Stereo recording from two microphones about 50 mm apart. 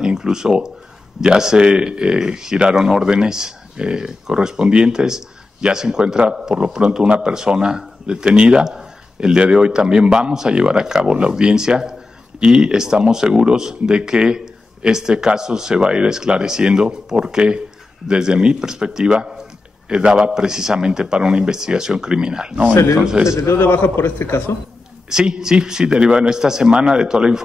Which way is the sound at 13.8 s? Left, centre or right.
Centre.